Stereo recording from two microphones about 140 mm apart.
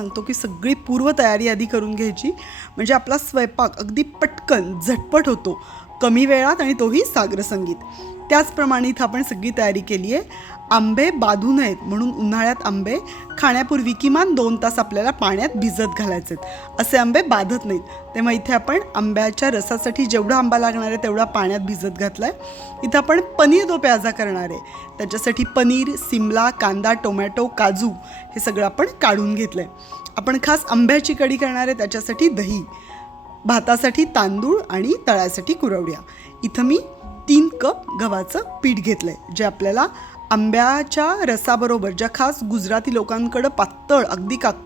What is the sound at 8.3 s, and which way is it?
Speech, 10° right (ahead or behind).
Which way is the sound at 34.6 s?
20° right (ahead or behind).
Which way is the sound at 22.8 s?
5° right (ahead or behind).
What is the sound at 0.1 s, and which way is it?
Speech, 15° right (ahead or behind).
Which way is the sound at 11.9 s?
Centre (ahead or behind).